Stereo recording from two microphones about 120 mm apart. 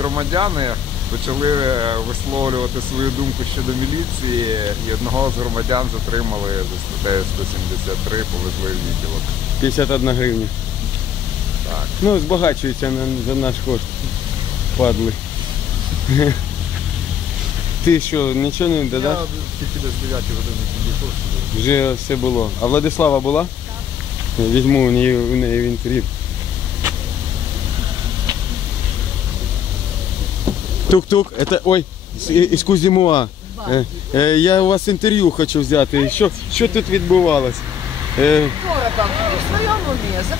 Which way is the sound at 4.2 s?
40° right (ahead or behind).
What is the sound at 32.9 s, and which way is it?
Speech, 45° left (ahead or behind).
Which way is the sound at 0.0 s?
40° right (ahead or behind).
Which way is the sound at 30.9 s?
40° left (ahead or behind).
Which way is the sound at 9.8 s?
25° left (ahead or behind).